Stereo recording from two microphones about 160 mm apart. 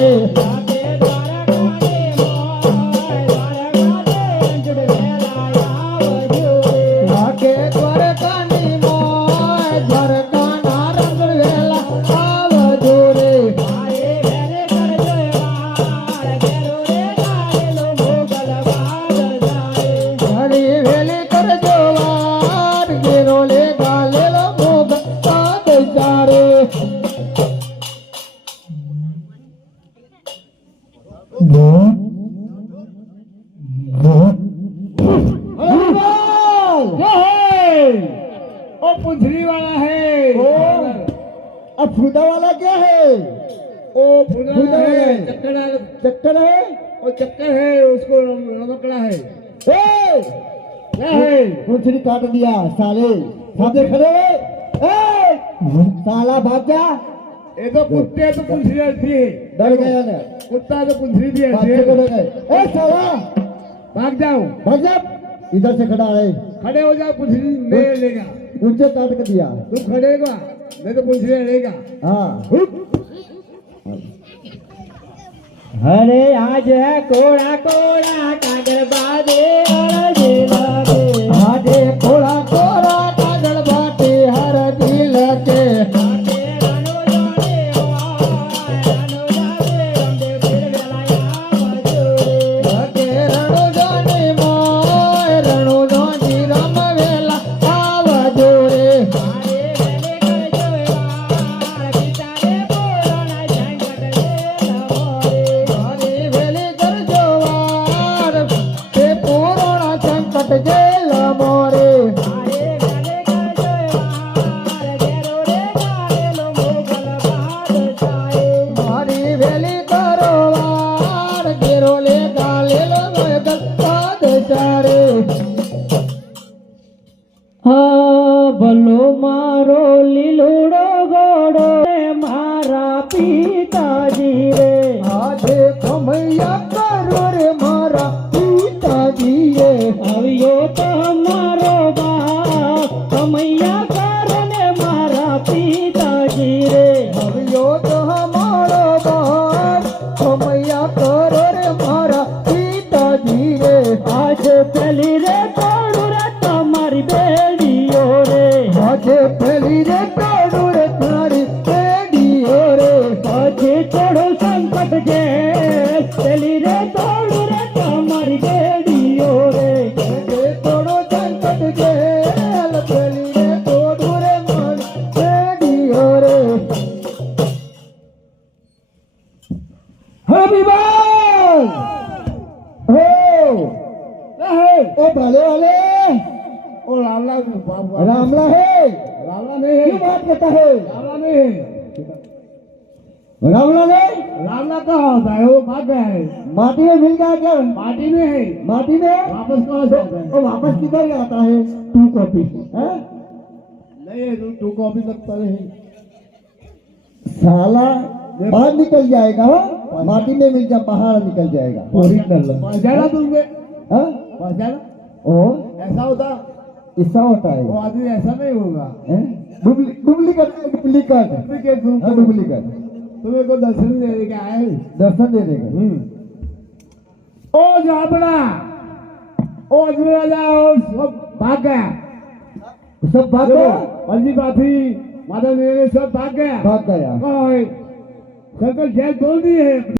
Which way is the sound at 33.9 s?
30° left (ahead or behind).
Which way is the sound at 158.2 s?
15° left (ahead or behind).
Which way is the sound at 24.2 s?
20° left (ahead or behind).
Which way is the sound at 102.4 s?
15° left (ahead or behind).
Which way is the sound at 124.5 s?
35° left (ahead or behind).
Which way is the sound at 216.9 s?
35° left (ahead or behind).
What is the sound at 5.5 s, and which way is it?
Music, 25° left (ahead or behind).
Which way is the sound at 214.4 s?
65° left (ahead or behind).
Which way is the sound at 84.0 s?
20° left (ahead or behind).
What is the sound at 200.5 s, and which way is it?
Speech, 30° left (ahead or behind).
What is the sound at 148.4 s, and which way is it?
Music, 20° left (ahead or behind).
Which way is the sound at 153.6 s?
20° left (ahead or behind).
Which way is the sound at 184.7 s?
35° left (ahead or behind).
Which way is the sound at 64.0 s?
90° left.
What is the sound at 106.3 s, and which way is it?
Music, 35° left (ahead or behind).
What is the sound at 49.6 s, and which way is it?
A man's voice, 90° left.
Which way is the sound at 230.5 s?
65° left (ahead or behind).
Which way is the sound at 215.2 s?
50° left (ahead or behind).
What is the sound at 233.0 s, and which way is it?
A man's voice, 30° left (ahead or behind).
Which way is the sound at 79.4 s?
30° left (ahead or behind).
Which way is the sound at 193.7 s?
50° left (ahead or behind).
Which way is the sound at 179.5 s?
30° left (ahead or behind).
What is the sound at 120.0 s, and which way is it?
Music, 20° left (ahead or behind).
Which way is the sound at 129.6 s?
25° left (ahead or behind).